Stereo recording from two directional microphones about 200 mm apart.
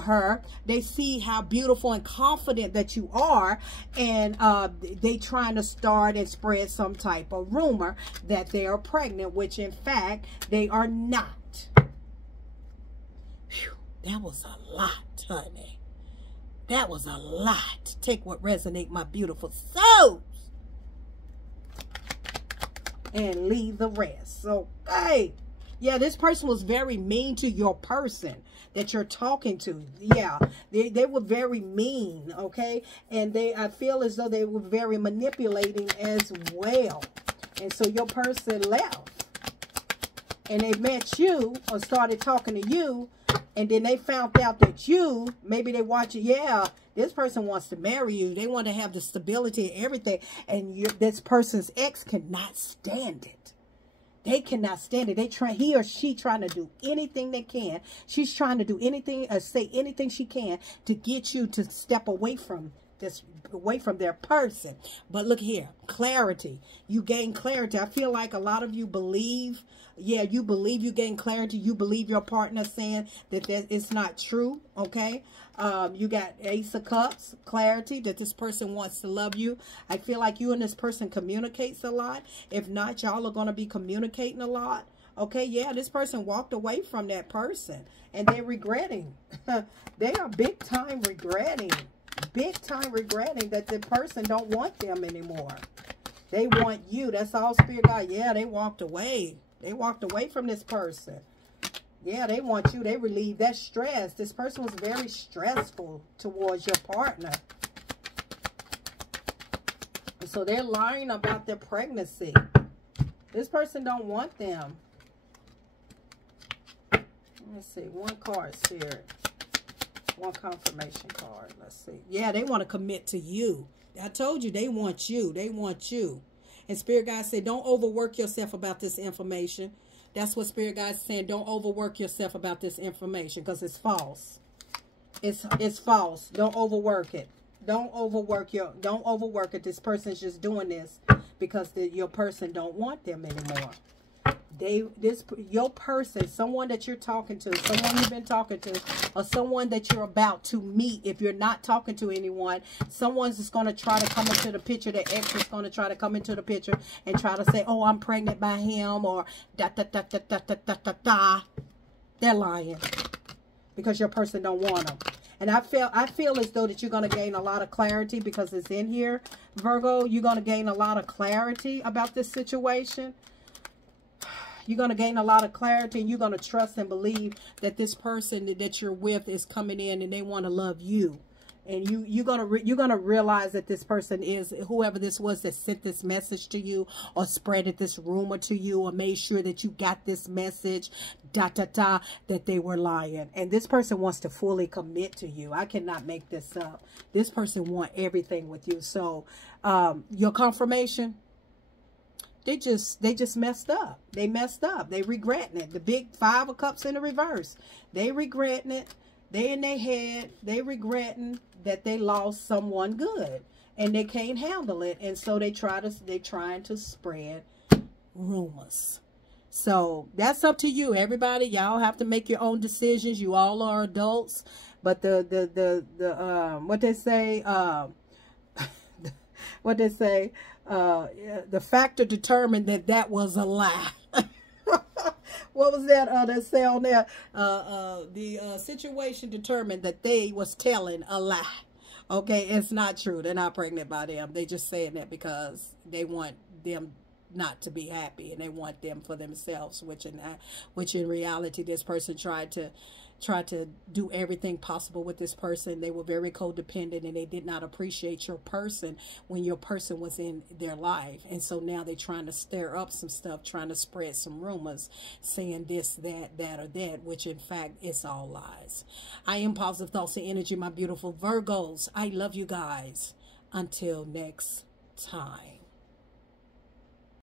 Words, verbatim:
her. They see how beautiful and confident that you are, and uh, they trying to start and spread some type of rumor that they are pregnant, which in fact they are not. Whew, that was a lot, honey. That was a lot. Take what resonate, my beautiful souls, and leave the rest. Okay. Yeah, this person was very mean to your person that you're talking to. Yeah, they, they were very mean, okay? And they, I feel as though they were very manipulating as well. And so your person left. And they met you or started talking to you. And then they found out that you, maybe they watch it, yeah, this person wants to marry you. They want to have the stability and everything. And you, this person's ex cannot stand it. They cannot stand it. They try, he or she trying to do anything they can. She's trying to do anything or say anything she can to get you to step away from this, away from their person. But look here, clarity. You gain clarity. I feel like a lot of you believe, yeah, you believe you gain clarity. You believe your partner saying that it's not true, okay? Um, you got Ace of Cups, clarity, that this person wants to love you. I feel like you and this person communicates a lot. If not, y'all are going to be communicating a lot. Okay, yeah, this person walked away from that person and they're regretting. They are big time regretting. Big time regretting that the person don't want them anymore. They want you. That's all Spirit God. Yeah, they walked away. They walked away from this person. Yeah, they want you. They relieve that stress. This person was very stressful towards your partner. So they're lying about their pregnancy. This person don't want them. Let's see. One card, Spirit. One confirmation card. Let's see. Yeah, they want to commit to you. I told you they want you. They want you. And Spirit God said, don't overwork yourself about this information. That's what Spirit God is saying. Don't overwork yourself about this information because it's false. It's it's false. Don't overwork it. Don't overwork your. Don't overwork it. This person's just doing this because the, your person don't want them anymore. They this your person, someone that you're talking to, someone you've been talking to, or someone that you're about to meet. If you're not talking to anyone, someone's just going to try to come into the picture. The ex is going to try to come into the picture and try to say, "Oh, I'm pregnant by him," or da da da da da da da da da. They're lying because your person don't want them. And I feel I feel as though that you're going to gain a lot of clarity because it's in here, Virgo. You're going to gain a lot of clarity about this situation. You're going to gain a lot of clarity, and you're going to trust and believe that this person that you're with is coming in and they want to love you. And you, you're going to re you're going to realize that this person is, whoever this was that sent this message to you or spreaded this rumor to you or made sure that you got this message, da, da, da, that they were lying. And this person wants to fully commit to you. I cannot make this up. This person wants everything with you. So um, your confirmation, They just, they just messed up. They messed up. They regretting it. The big five of cups in the reverse. They regretting it. They in their head. They regretting that they lost someone good. And they can't handle it. And so they try to, they trying to spread rumors. So that's up to you. Everybody, y'all have to make your own decisions. You all are adults. But the, the, the, the, um, what they say, um, what they say, uh, the factor determined that that was a lie. What was that uh, that say on there? Uh, uh, the uh, situation determined that they was telling a lie. Okay, it's not true. They're not pregnant by them. They just saying that because they want them not to be happy and they want them for themselves, which in uh, which in reality, this person tried to tried to do everything possible with this person. They were very codependent and they did not appreciate your person when your person was in their life. And so now they're trying to stir up some stuff, trying to spread some rumors, saying this, that, that, or that, which in fact it's all lies. I am Positive Thoughts and Energy, my beautiful Virgos. I love you guys. Until next time.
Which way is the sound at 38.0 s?
Centre (ahead or behind).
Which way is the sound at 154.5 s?
20° right (ahead or behind).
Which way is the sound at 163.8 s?
20° right (ahead or behind).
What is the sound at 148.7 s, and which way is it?
Speech, centre (ahead or behind).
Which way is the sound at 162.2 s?
25° right (ahead or behind).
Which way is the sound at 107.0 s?
20° right (ahead or behind).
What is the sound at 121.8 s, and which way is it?
Speech, 20° right (ahead or behind).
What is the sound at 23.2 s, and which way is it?
Speech, 15° right (ahead or behind).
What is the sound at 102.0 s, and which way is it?
Speech, 20° right (ahead or behind).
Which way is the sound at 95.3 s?
Centre (ahead or behind).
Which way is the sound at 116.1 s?
5° right (ahead or behind).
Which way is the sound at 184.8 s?
20° right (ahead or behind).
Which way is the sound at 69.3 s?
25° right (ahead or behind).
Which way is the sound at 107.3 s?
Centre (ahead or behind).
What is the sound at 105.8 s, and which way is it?
A woman's voice, 10° right (ahead or behind).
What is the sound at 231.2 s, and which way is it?
Speech, 15° right (ahead or behind).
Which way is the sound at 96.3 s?
20° right (ahead or behind).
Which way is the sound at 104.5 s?
5° right (ahead or behind).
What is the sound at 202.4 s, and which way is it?
Speech, 20° right (ahead or behind).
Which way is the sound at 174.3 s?
20° right (ahead or behind).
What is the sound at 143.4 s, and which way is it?
Speech, centre (ahead or behind).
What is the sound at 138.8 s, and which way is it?
Speech, 20° right (ahead or behind).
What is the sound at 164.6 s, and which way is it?
Speech, centre (ahead or behind).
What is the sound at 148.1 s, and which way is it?
Speech, 20° right (ahead or behind).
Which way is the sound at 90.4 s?
5° right (ahead or behind).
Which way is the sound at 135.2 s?
25° right (ahead or behind).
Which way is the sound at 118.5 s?
5° right (ahead or behind).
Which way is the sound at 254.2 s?
25° right (ahead or behind).